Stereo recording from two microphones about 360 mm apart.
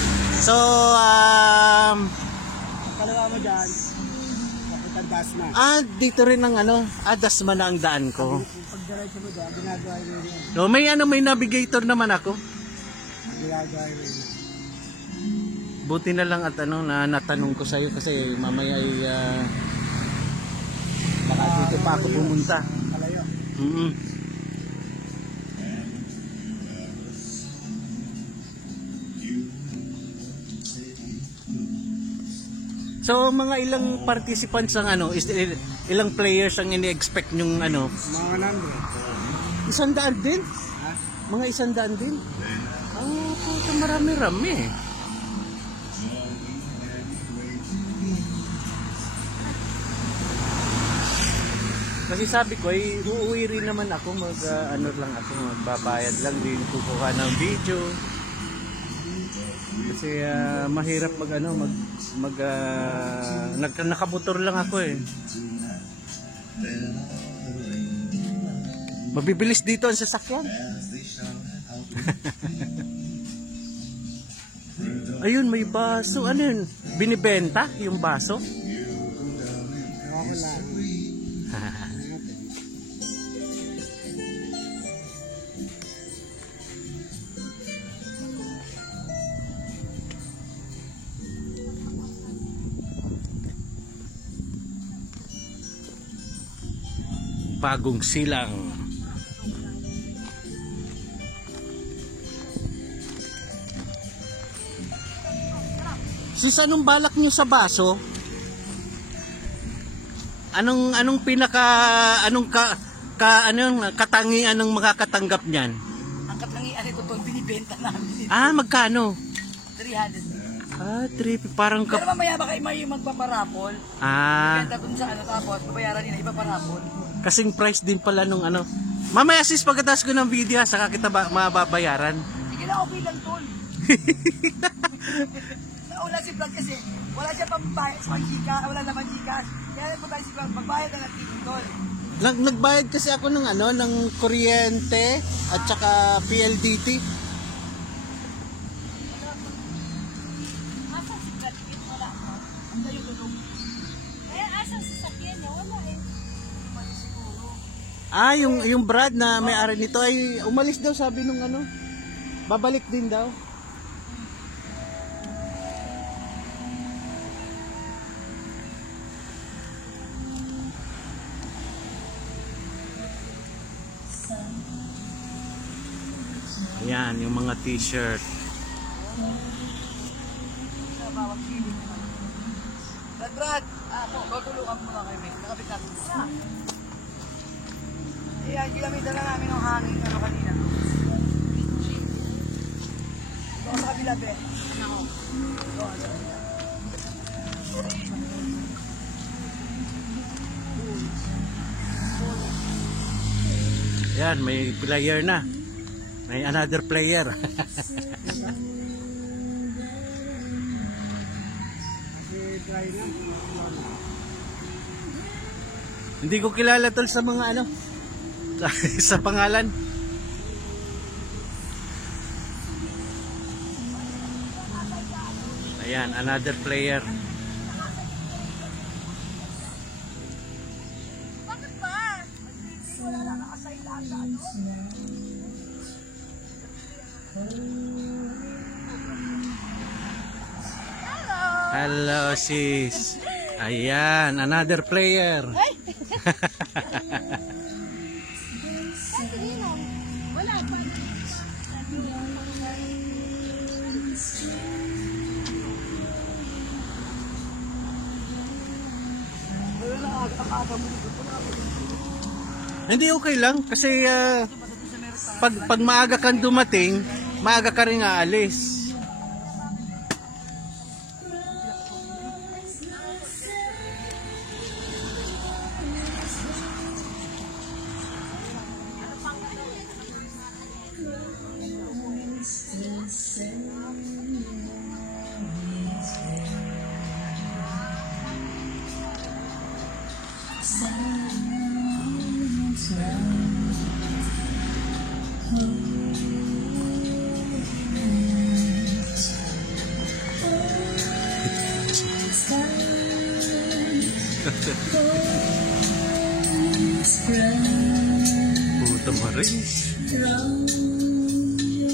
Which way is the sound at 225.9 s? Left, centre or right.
Centre.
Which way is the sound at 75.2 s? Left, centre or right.
Centre.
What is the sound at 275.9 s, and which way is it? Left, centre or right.
Music, centre.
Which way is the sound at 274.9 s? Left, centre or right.
Centre.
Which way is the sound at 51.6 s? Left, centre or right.
Right.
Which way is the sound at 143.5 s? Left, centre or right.
Centre.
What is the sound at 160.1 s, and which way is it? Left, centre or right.
Speech, left.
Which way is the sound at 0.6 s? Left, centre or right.
Centre.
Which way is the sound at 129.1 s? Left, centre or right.
Centre.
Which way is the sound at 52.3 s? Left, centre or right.
Centre.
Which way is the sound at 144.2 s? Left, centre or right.
Centre.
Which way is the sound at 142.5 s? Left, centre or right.
Centre.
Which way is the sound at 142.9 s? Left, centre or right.
Left.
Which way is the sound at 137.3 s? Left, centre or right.
Centre.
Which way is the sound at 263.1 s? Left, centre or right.
Centre.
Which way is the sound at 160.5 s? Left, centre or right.
Centre.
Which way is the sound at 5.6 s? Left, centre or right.
Centre.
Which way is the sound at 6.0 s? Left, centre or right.
Left.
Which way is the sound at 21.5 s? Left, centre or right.
Centre.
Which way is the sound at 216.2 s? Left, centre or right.
Centre.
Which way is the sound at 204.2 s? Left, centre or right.
Centre.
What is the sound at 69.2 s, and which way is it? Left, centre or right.
Speech, centre.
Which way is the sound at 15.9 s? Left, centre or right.
Centre.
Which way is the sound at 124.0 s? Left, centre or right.
Centre.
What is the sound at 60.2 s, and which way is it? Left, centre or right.
Speech, centre.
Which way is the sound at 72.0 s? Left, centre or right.
Centre.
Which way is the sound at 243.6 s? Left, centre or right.
Centre.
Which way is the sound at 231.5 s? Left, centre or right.
Centre.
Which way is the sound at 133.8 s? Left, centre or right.
Centre.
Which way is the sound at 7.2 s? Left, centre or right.
Centre.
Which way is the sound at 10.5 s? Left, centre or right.
Centre.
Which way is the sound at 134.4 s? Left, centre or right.
Centre.